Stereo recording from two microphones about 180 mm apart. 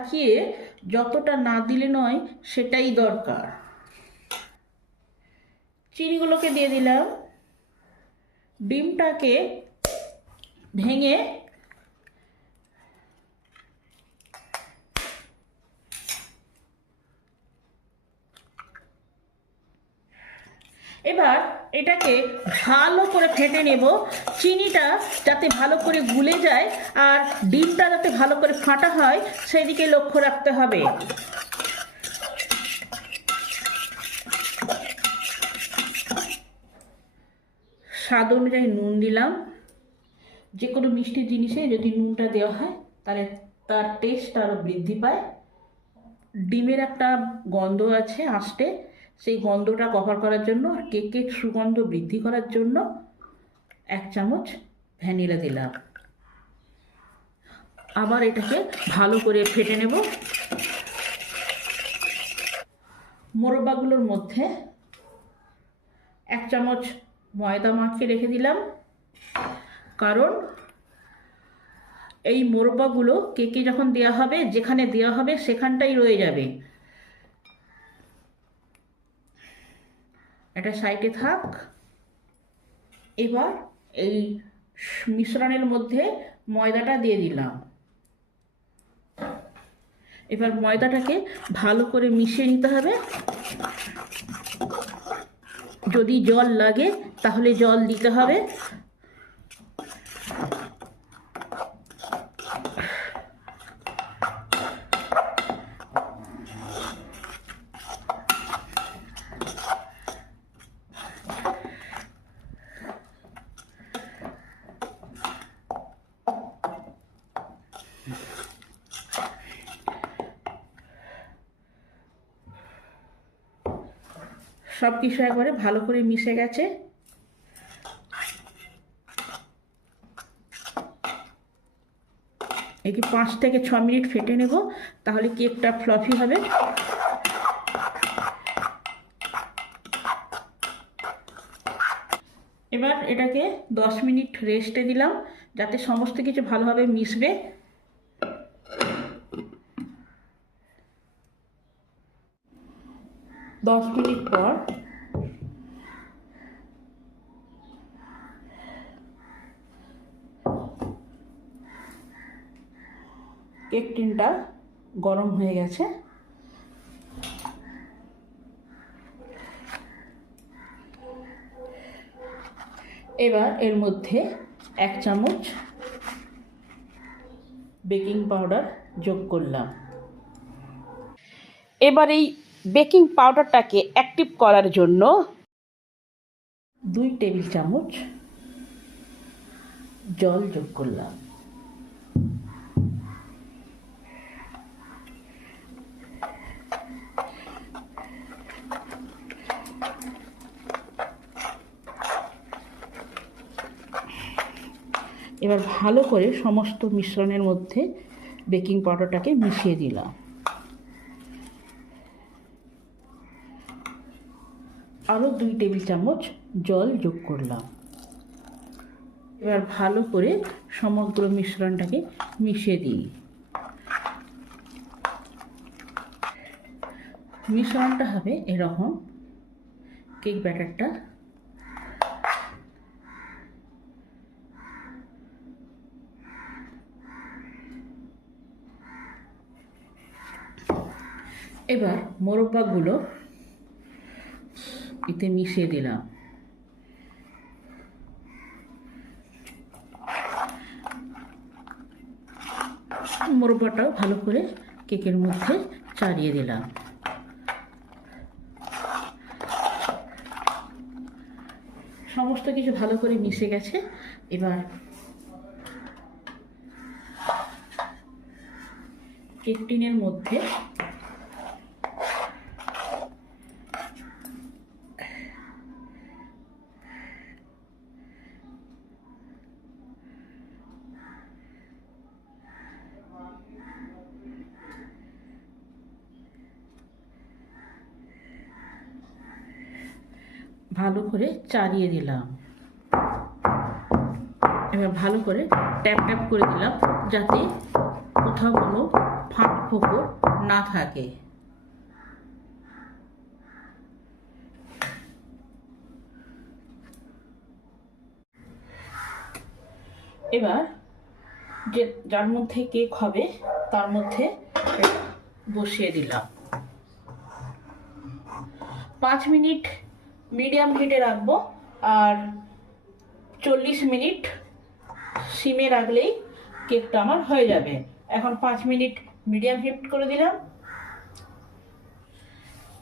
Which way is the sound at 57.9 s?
75° right (ahead or behind).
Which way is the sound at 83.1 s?
70° right (ahead or behind).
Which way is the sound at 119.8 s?
5° right (ahead or behind).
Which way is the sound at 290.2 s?
80° right.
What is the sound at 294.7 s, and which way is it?
Speech, 65° right (ahead or behind).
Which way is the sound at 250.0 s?
Centre (ahead or behind).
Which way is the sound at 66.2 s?
70° right (ahead or behind).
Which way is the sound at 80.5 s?
70° right (ahead or behind).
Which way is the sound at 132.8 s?
70° right (ahead or behind).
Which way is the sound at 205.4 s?
45° right (ahead or behind).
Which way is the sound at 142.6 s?
75° right (ahead or behind).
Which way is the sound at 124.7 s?
70° right (ahead or behind).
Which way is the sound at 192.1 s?
15° right (ahead or behind).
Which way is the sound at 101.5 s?
10° left (ahead or behind).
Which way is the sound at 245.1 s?
65° right (ahead or behind).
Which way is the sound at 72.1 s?
70° right (ahead or behind).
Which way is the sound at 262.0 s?
75° right (ahead or behind).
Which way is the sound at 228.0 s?
60° right (ahead or behind).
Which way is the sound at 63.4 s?
75° right (ahead or behind).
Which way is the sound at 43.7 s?
75° right (ahead or behind).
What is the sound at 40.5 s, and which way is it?
Speech, 75° right (ahead or behind).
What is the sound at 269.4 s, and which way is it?
A woman's voice, 70° right (ahead or behind).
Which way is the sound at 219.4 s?
70° right (ahead or behind).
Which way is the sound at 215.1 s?
55° right (ahead or behind).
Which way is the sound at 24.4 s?
75° right (ahead or behind).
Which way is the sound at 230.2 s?
60° right (ahead or behind).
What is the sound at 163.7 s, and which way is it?
Speech, 30° right (ahead or behind).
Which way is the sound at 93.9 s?
5° left (ahead or behind).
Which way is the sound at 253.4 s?
70° right (ahead or behind).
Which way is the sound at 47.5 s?
75° right (ahead or behind).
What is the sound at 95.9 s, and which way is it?
A woman's voice, 70° right (ahead or behind).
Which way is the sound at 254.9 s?
75° right (ahead or behind).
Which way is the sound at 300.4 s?
60° right (ahead or behind).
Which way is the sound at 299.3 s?
70° right (ahead or behind).